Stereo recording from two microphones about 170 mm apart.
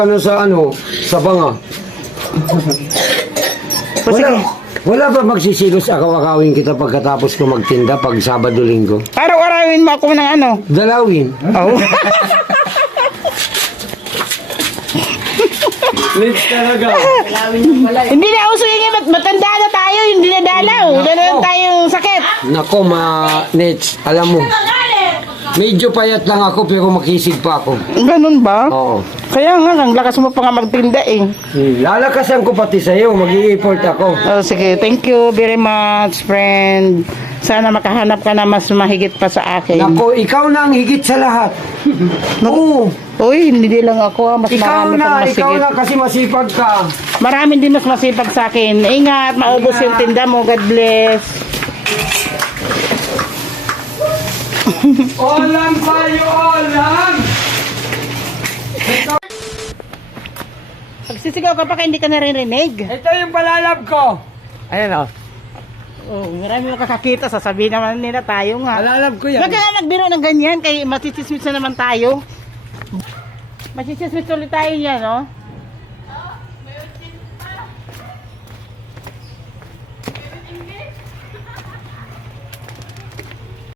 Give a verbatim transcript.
Ano sa ano, sa banga. Wala, wala ba magsisilos akaw-akawin kita pagkatapos ko magtinda pag Sabado-Linggo? Araw-arawin mo ako ng ano? Dalawin. Oo. Let's talaga. Hindi na uso yung matanda na tayo, hindi na dalaw. Ganoon tayong sakit. Nako, ma, Nets, alam mo. Medyo payat lang ako pero makisig pa ako. Ganun ba? Oo. Kaya nga, ang lakas mo pa nga magtinda eh. Lalakasan ko pati sa'yo, mag-i-effort ako. Oh, sige, thank you very much, friend. Sana makahanap ka na mas mahigit pa sa akin. Nako, ikaw na ang higit sa lahat. Oo. Uy, hindi lang ako, mas ikaw marami na, kang masigit. Ikaw na, kasi masipag ka. Maraming din mas masipag sa akin. Ingat, maubos yung tinda mo. God bless. Olam tayo, olam! Pagsisigaw ka pa kaya hindi ka naririnig. Ito yung palalab ko. Ayan o. Oh, marami makakakita. Sasabihin naman nila tayo nga. Palalab ko yan. Baga nga nagbiro ng ganyan kaya masisismis na naman tayo. Masisismis ulit tayo yan, no?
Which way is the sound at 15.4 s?
10° left (ahead or behind).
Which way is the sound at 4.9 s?
25° left (ahead or behind).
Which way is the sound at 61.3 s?
10° left (ahead or behind).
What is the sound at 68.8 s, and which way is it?
Speech, 55° left (ahead or behind).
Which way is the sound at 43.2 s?
Centre (ahead or behind).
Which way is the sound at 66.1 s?
35° left (ahead or behind).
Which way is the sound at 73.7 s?
Centre (ahead or behind).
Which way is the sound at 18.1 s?
10° left (ahead or behind).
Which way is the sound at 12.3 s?
55° left (ahead or behind).